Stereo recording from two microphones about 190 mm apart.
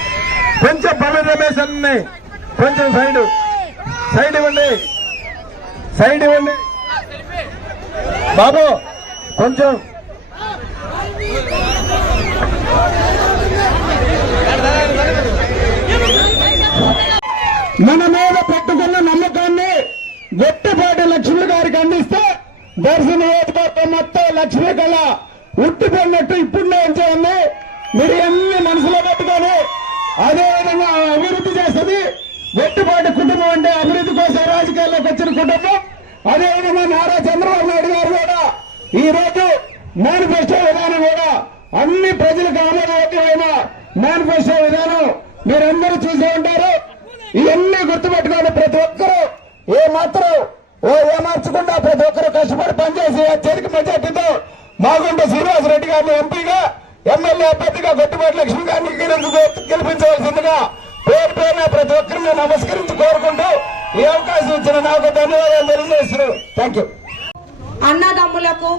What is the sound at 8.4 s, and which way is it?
A man's voice, 10° right (ahead or behind).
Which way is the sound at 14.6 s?
5° left (ahead or behind).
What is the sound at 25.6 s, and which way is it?
A man's voice, 45° right (ahead or behind).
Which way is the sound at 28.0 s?
50° right (ahead or behind).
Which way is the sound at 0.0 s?
55° right (ahead or behind).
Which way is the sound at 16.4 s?
60° right (ahead or behind).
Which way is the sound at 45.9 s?
55° right (ahead or behind).